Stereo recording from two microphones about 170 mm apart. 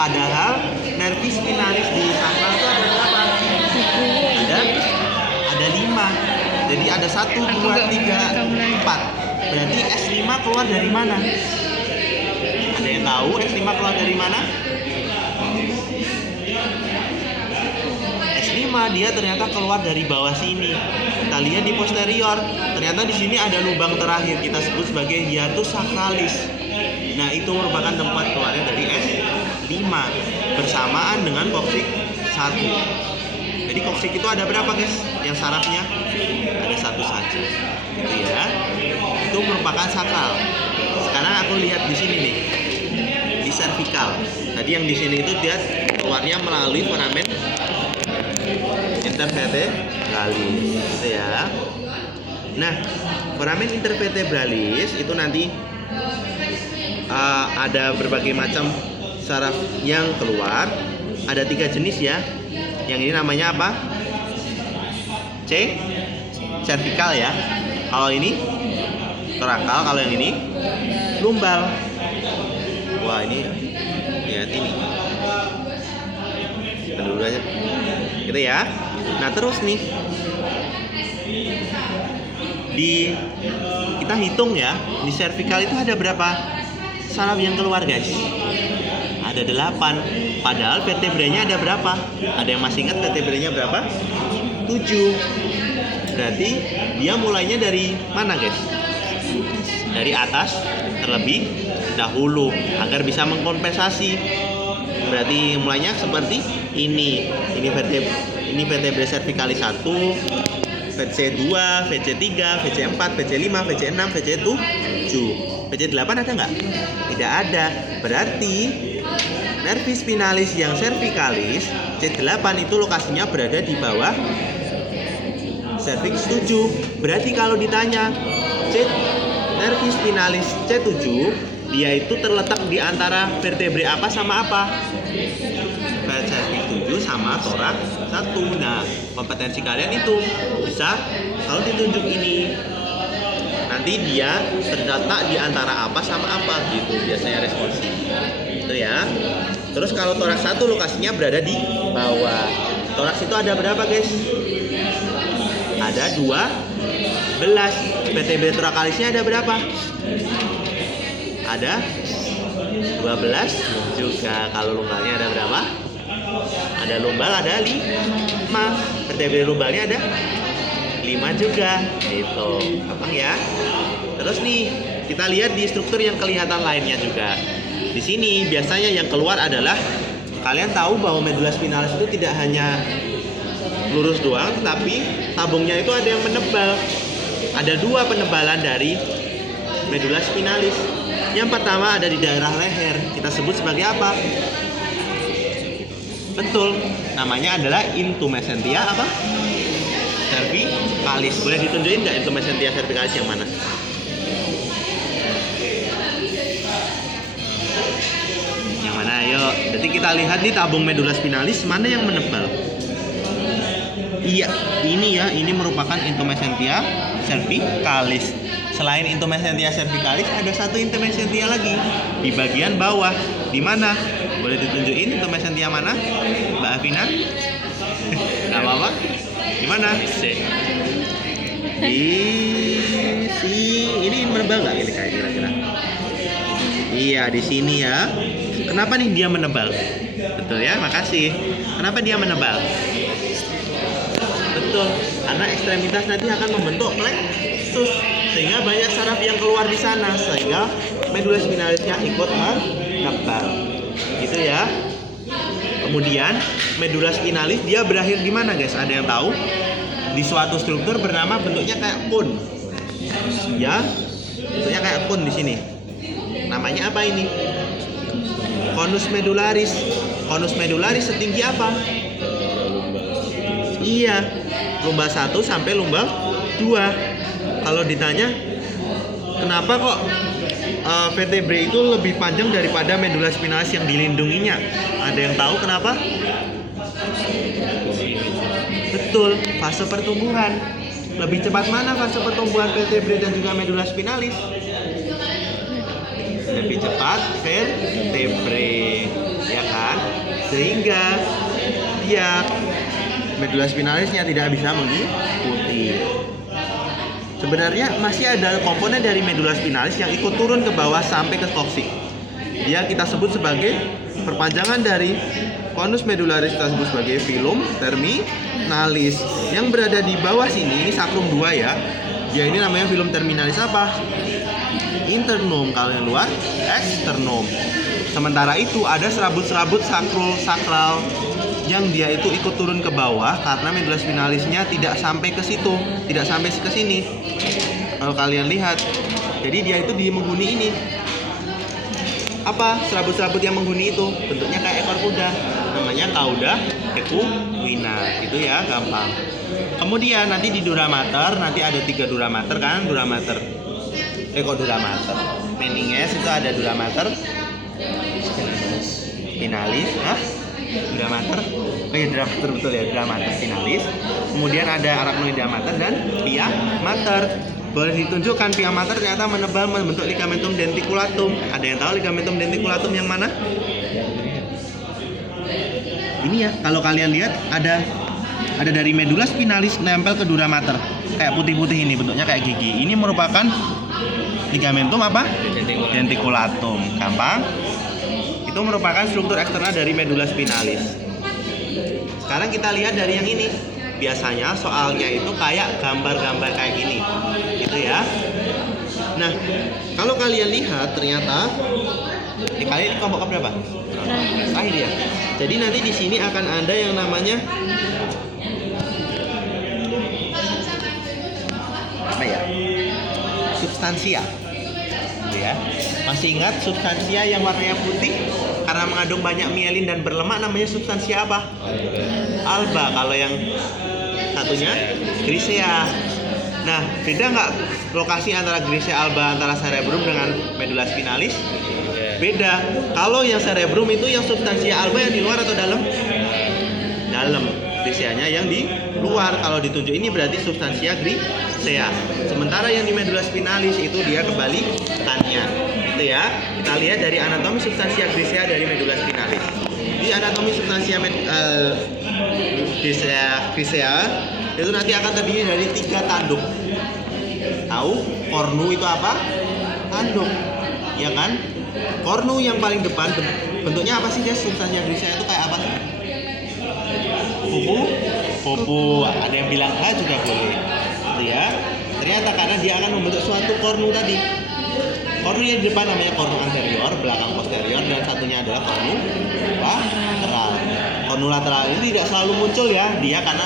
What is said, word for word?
Padahal nervis minalis di sangkal itu ada berapa? Ada ada lima. Jadi ada satu, dua, tiga, empat. Berarti S lima keluar dari mana? Ada yang tahu S lima keluar dari mana? S lima dia ternyata keluar dari bawah sini. Kita lihat di posterior. Ternyata di sini ada lubang terakhir, kita sebut sebagai hiatus sakralis. Nah, itu merupakan tempat keluarnya dari S lima bersamaan dengan koksik satu. Jadi koksik itu ada berapa, guys? Yang sarafnya ada satu saja. Gitu ya. Itu merupakan sakral. Sekarang aku lihat di sini nih. Di servikal. Tadi yang di sini itu dia keluarnya melalui foramen intervertebralis, gitu ya. Nah, foramen intervertebralis itu nanti uh, ada berbagai macam saraf yang keluar. Ada tiga jenis ya. Yang ini namanya apa? C, cervikal ya. Kalau ini torakal, kalau yang ini lumbal. Wah, ini lihat ini. Kita dulu aja. Gitu ya. Nah, terus nih di kita hitung ya, di cervikal itu ada berapa saraf yang keluar, guys? Ada delapan. Padahal vertebranya ada berapa? Ada yang masih ingat vertebranya berapa? tujuh. Berarti dia mulainya dari mana, guys? Dari atas terlebih dahulu agar bisa mengkompensasi. Berarti mulainya seperti ini. Ini vertebra, ini vertebra cervicalis satu, V C dua, V C tiga, V C empat, V C lima, V C enam, V C tujuh. V C delapan ada nggak? Tidak ada. Berarti nervis spinalis yang cervicalis C delapan itu lokasinya berada di bawah cervix tujuh. Berarti kalau ditanya C nervis spinalis C tujuh, dia itu terletak di antara vertebre apa sama apa? Cervix tujuh sama torak satu. Nah, kompetensi kalian itu bisa kalau ditunjuk ini nanti dia terletak di antara apa sama apa gitu biasanya responsif. Itu ya. Terus kalau toraks satu lokasinya berada di bawah. Toraks itu ada berapa, guys? Ada dua belas. Vertebrae torakalisnya ada berapa? Ada dua belas juga. Kalau lumbalnya ada berapa? Ada lumbal ada lima. Vertebrae lumbalnya ada lima juga. Itu gampang ya. Terus nih kita lihat di struktur yang kelihatan lainnya juga. Di sini biasanya yang keluar adalah, kalian tahu bahwa medula spinalis itu tidak hanya lurus doang, tetapi tabungnya itu ada yang menebal. Ada dua penebalan dari medula spinalis. Yang pertama ada di daerah leher, kita sebut sebagai apa? Betul, namanya adalah intumescentia apa? Cervicalis. Boleh ditunjukin nggak intumescentia cervicalis yang mana? Yang mana? Ayo. Jadi kita lihat di tabung medula spinalis mana yang menebal? Iya, ini ya. Ini merupakan intumescentia cervicalis. Selain intumescentia cervicalis, ada satu intumescentia lagi di bagian bawah. Di mana? Boleh ditunjukin intumescentia mana, Mbak Afina? Gak apa-apa. Di mana? Di si ini menebal nggak ini kayak kira-kira? Iya, di sini ya. Kenapa nih dia menebal? Betul ya, makasih. Kenapa dia menebal? Betul, karena ekstremitas nanti akan membentuk plexus, sehingga banyak saraf yang keluar di sana, sehingga medula spinalisnya ikut menebal. Gitu ya. Kemudian medula spinalis dia berakhir di mana guys? Ada yang tahu? Di suatu struktur bernama bentuknya kayak kun. Ya, bentuknya kayak kun di sini. Namanya apa ini? Conus medularis. Conus medularis setinggi apa? Iya, lumba satu sampai lumba dua. Kalau ditanya kenapa kok uh, vertebrae itu lebih panjang daripada medula spinalis yang dilindunginya, ada yang tahu kenapa? Betul, fase pertumbuhan. Lebih cepat mana fase pertumbuhan vertebrae dan juga medula spinalis? Lebih cepat vertebrae, ya kan? Sehingga dia medula spinalisnya tidak bisa mengikuti. Sebenarnya masih ada komponen dari medula spinalis yang ikut turun ke bawah sampai ke koksik. Dia kita sebut sebagai perpanjangan dari conus medularis, kita sebut sebagai filum terminalis. Yang berada di bawah sini, ini sakrum dua ya. Dia ini namanya filum terminalis apa? Internum, kalau yang luar externum. Sementara itu ada serabut-serabut sakral sakral yang dia itu ikut turun ke bawah karena medula spinalisnya tidak sampai ke situ, tidak sampai ke sini. Kalau kalian lihat, jadi dia itu di menghuni ini. Apa serabut-serabut yang menghuni itu? Bentuknya kayak ekor kuda, namanya cauda equina, gitu ya, gampang. Kemudian nanti di dura mater, nanti ada tiga dura mater kan, dura mater. Eh kok dura mater? Meninges itu ada dura mater. Spinalis, hah? Dura mater, oh iya dura mater betul ya, dura mater spinalis. Kemudian ada arachnoidea mater dan pia mater. Boleh ditunjukkan pia mater ternyata menebal membentuk ligamentum denticulatum. Ada yang tahu ligamentum denticulatum yang mana? Ini ya, kalau kalian lihat ada ada dari medula spinalis nempel ke dura mater. Kayak putih-putih ini, bentuknya kayak gigi. Ini merupakan ligamentum apa? Denticulatum. Gampang? Itu merupakan struktur eksternal dari medula spinalis. Sekarang kita lihat dari yang ini. Biasanya soalnya itu kayak gambar-gambar kayak gini, gitu ya. Nah, kalau kalian lihat ternyata ini kalian kelompok berapa? Terakhir ya. Jadi nanti di sini akan ada yang namanya apa ya? Substansia. Ya. Masih ingat substansia yang warnanya putih karena mengandung banyak mielin dan berlemak namanya substansia apa? Alba. Kalau yang satunya grisea. Nah, beda nggak lokasi antara grisea alba antara cerebrum dengan medula spinalis? Beda. Kalau yang cerebrum itu yang substansia alba yang di luar atau dalam? Dalam. Griseanya yang di luar. Kalau ditunjuk ini berarti substansia grisea. Sementara yang di medula spinalis itu dia kebalikannya. Gitu ya. Kita lihat dari anatomi substansia grisea dari medula spinalis. Di anatomi substansia med- uh, grisea, grisea itu nanti akan terdiri dari tiga tanduk. Tahu? Kornu itu apa? Tanduk. Ya kan? Kornu yang paling depan bentuknya apa sih guys? Substansia grisea itu kayak apa sih? Pupu, pupu. Ada yang bilang H juga boleh. Gitu ya. Ternyata karena dia akan membentuk suatu kornu tadi. Kornu yang di depan namanya kornu anterior, belakang posterior, dan satunya adalah kornu lateral. Kornu lateral ini tidak selalu muncul ya, dia karena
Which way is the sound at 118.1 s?
15° right (ahead or behind).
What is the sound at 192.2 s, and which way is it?
Speech, 20° right (ahead or behind).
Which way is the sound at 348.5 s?
15° left (ahead or behind).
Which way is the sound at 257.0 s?
10° left (ahead or behind).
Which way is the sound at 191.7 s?
5° right (ahead or behind).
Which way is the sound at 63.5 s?
5° right (ahead or behind).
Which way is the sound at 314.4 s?
10° left (ahead or behind).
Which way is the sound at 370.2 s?
Centre (ahead or behind).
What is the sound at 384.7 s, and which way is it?
A man's voice, 15° left (ahead or behind).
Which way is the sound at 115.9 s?
15° right (ahead or behind).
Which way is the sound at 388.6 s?
15° left (ahead or behind).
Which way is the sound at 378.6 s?
15° left (ahead or behind).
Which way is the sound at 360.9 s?
15° left (ahead or behind).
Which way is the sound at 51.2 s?
15° left (ahead or behind).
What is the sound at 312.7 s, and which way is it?
Speech, 5° left (ahead or behind).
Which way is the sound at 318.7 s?
10° left (ahead or behind).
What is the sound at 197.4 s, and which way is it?
Speech, centre (ahead or behind).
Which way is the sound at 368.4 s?
10° left (ahead or behind).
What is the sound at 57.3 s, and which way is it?
A man's voice, 15° left (ahead or behind).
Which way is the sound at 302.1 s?
5° left (ahead or behind).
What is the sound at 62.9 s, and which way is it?
A man's voice, 10° left (ahead or behind).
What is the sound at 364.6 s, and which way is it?
A man's voice, 10° left (ahead or behind).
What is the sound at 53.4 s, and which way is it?
A man's voice, 15° left (ahead or behind).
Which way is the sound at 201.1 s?
5° left (ahead or behind).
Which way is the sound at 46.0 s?
5° right (ahead or behind).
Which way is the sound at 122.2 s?
15° right (ahead or behind).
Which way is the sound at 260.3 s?
10° left (ahead or behind).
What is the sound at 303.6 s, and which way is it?
Speech, 20° left (ahead or behind).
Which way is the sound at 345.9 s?
5° left (ahead or behind).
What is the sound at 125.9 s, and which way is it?
Speech, 20° right (ahead or behind).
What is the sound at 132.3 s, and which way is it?
Speech, 5° left (ahead or behind).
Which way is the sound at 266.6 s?
5° right (ahead or behind).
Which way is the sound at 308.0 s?
10° left (ahead or behind).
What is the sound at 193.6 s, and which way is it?
Speech, 20° right (ahead or behind).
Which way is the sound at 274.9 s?
5° right (ahead or behind).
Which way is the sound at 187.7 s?
5° right (ahead or behind).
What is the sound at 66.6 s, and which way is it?
Speech, 5° right (ahead or behind).